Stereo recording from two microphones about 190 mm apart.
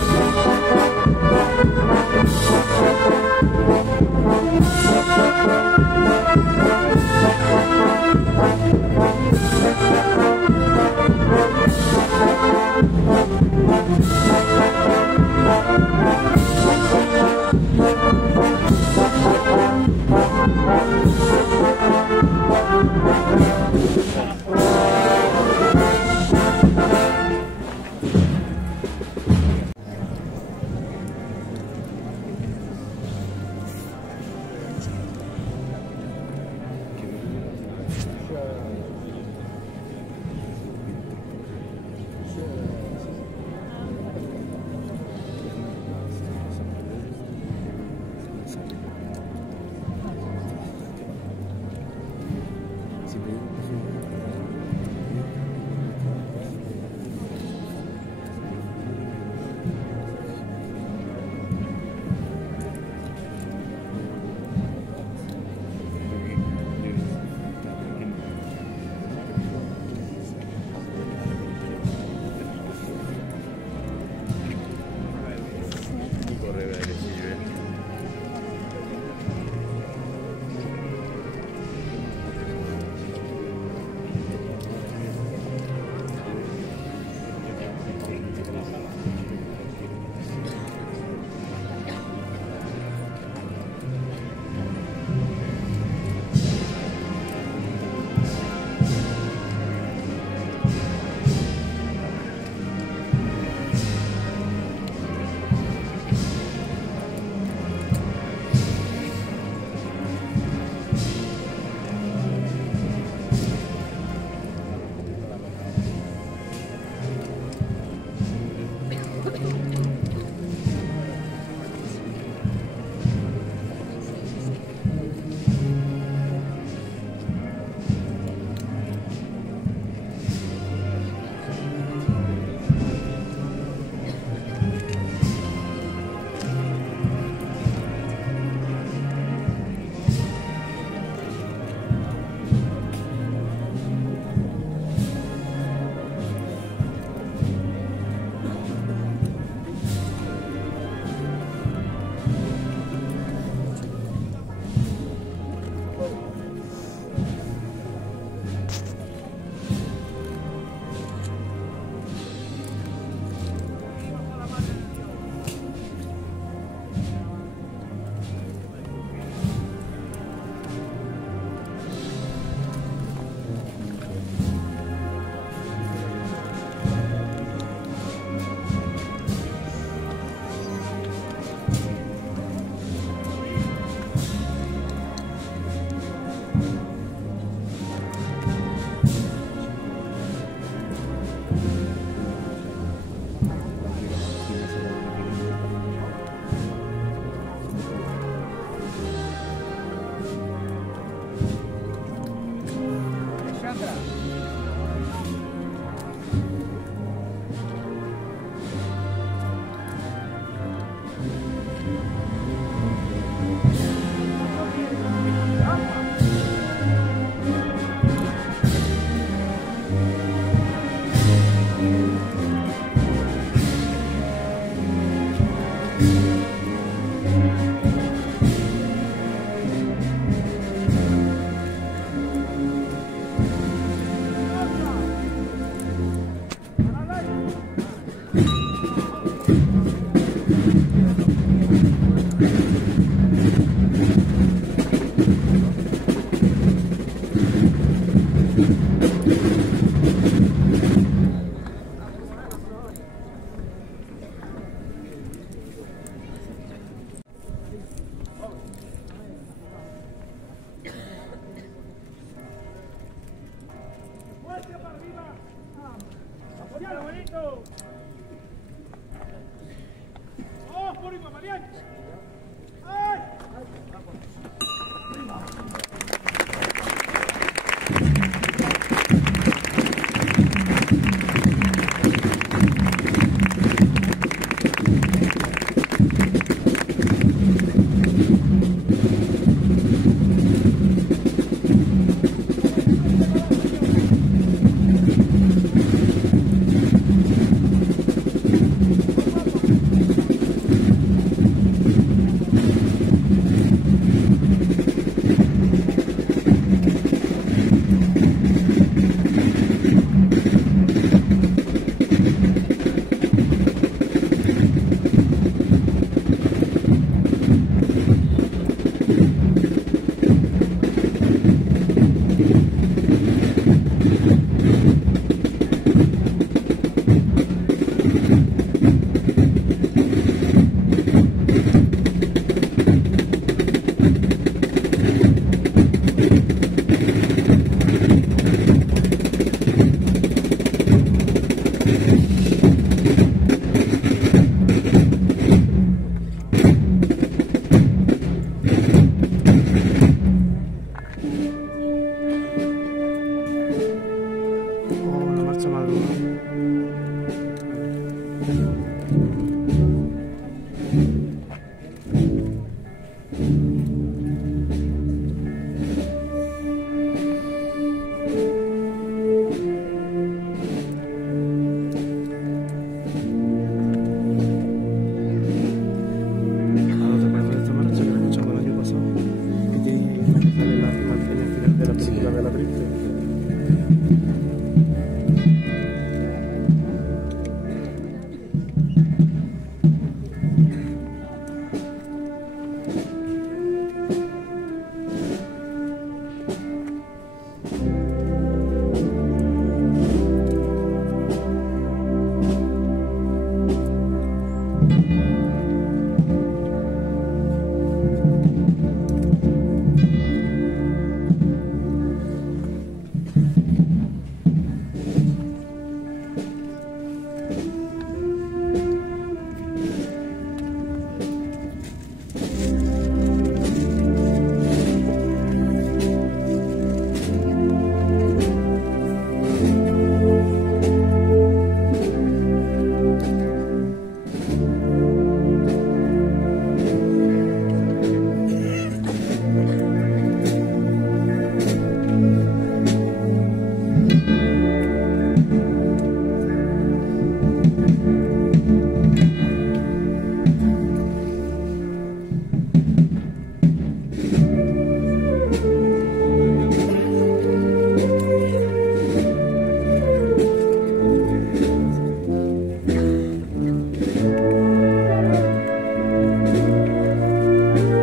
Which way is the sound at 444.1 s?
65° right (ahead or behind).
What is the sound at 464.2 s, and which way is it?
Music, 55° right (ahead or behind).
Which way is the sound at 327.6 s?
70° right (ahead or behind).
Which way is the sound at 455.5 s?
60° right (ahead or behind).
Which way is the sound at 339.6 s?
65° right (ahead or behind).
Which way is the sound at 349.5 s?
65° right (ahead or behind).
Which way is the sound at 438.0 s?
65° right (ahead or behind).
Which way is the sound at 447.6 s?
65° right (ahead or behind).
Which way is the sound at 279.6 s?
50° left (ahead or behind).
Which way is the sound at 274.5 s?
10° left (ahead or behind).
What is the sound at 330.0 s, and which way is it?
Vehicle, 65° right (ahead or behind).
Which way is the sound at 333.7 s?
65° right (ahead or behind).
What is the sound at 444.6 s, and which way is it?
Music, 65° right (ahead or behind).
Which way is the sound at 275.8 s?
60° left (ahead or behind).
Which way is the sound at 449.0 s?
60° right (ahead or behind).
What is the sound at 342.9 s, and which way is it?
Music, 65° right (ahead or behind).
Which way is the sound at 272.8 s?
15° left (ahead or behind).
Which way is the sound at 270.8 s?
10° left (ahead or behind).